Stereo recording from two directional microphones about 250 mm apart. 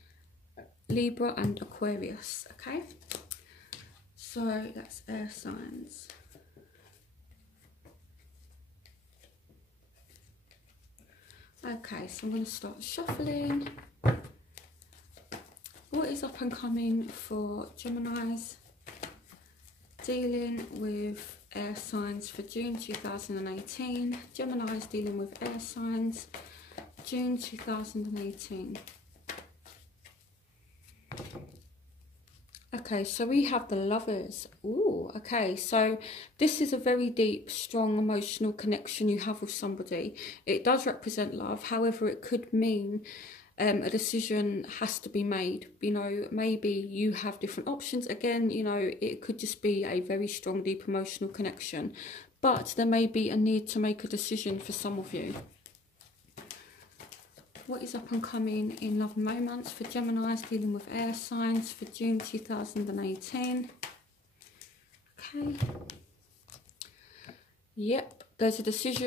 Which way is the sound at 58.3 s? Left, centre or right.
Left.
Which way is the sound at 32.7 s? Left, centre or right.
Left.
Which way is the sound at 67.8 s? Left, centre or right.
Left.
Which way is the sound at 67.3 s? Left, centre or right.
Left.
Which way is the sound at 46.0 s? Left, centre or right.
Left.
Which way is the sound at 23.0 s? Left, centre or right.
Left.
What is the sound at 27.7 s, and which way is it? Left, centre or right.
A woman's voice, left.